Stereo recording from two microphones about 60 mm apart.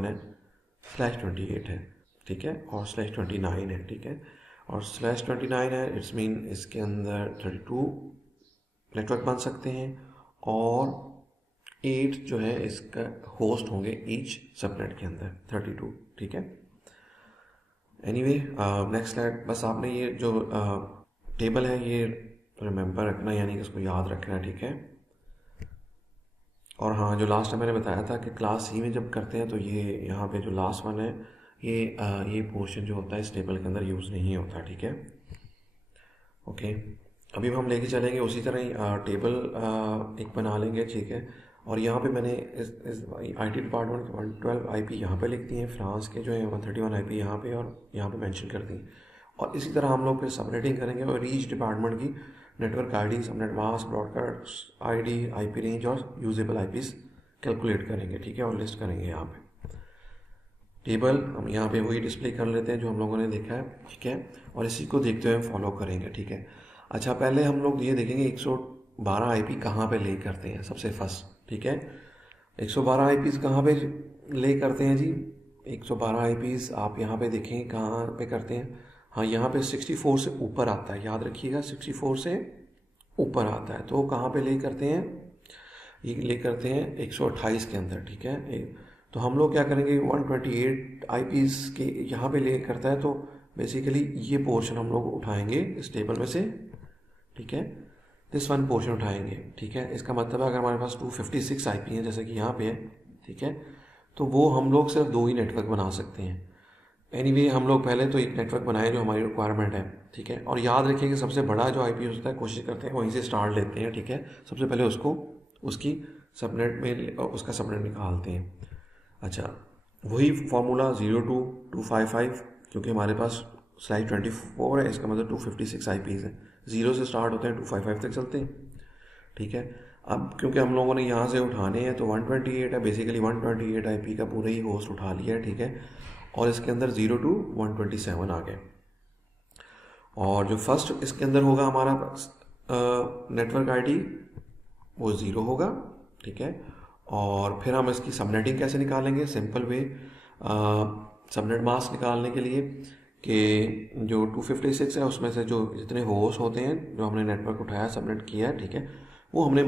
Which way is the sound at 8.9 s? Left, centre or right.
Centre.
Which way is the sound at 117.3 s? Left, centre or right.
Centre.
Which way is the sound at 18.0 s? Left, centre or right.
Centre.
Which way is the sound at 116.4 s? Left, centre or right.
Centre.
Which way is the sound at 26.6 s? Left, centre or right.
Centre.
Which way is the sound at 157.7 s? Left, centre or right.
Centre.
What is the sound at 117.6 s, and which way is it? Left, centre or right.
Speech, right.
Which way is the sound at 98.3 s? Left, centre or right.
Centre.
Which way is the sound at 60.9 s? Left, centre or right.
Centre.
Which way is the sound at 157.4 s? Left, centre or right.
Right.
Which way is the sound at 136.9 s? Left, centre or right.
Centre.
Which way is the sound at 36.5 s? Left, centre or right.
Centre.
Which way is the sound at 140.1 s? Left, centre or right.
Centre.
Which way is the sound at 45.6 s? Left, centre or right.
Centre.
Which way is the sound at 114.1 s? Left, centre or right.
Centre.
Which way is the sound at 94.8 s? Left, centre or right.
Right.